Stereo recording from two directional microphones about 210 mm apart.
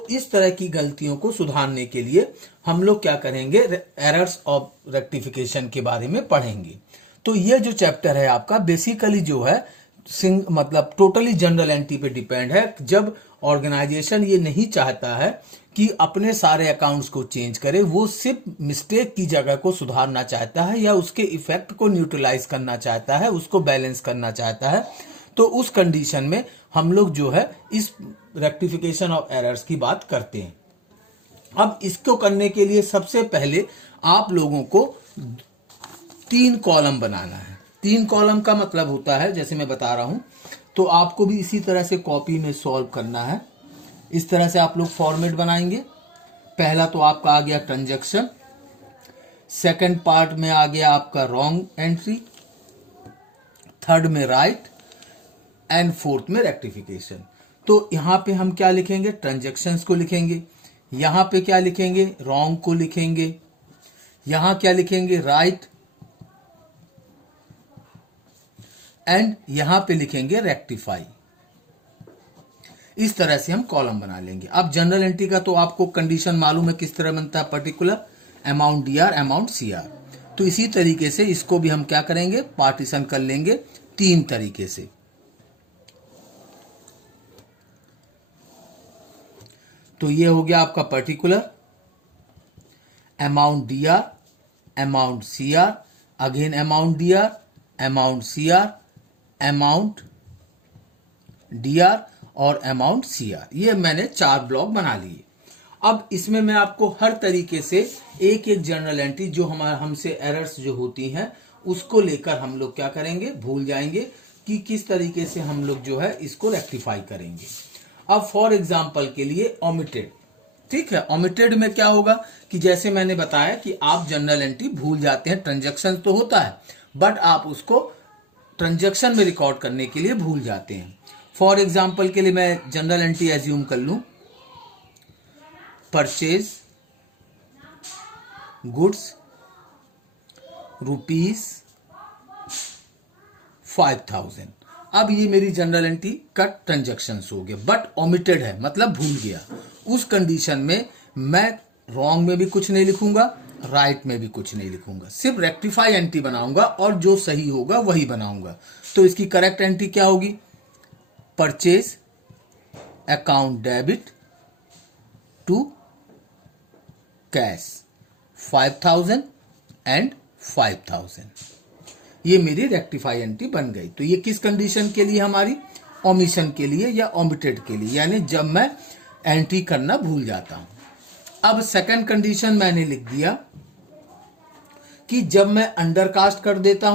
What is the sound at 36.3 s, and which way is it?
Speech, 45° right (ahead or behind).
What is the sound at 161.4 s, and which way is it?
Speech, 50° right (ahead or behind).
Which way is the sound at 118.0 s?
45° right (ahead or behind).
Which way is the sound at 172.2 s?
50° right (ahead or behind).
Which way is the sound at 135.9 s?
50° right (ahead or behind).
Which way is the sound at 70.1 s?
50° right (ahead or behind).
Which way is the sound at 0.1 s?
40° right (ahead or behind).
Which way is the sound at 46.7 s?
35° right (ahead or behind).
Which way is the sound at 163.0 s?
50° right (ahead or behind).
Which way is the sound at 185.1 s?
45° right (ahead or behind).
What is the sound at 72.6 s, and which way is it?
Speech, 50° right (ahead or behind).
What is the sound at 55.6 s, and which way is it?
Speech, 45° right (ahead or behind).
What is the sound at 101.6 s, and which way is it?
Speech, 50° right (ahead or behind).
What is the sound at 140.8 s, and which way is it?
Speech, 50° right (ahead or behind).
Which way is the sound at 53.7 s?
40° right (ahead or behind).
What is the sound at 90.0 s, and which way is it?
Speech, 40° right (ahead or behind).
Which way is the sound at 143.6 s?
50° right (ahead or behind).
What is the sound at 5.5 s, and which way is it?
Speech, 35° right (ahead or behind).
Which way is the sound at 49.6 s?
35° right (ahead or behind).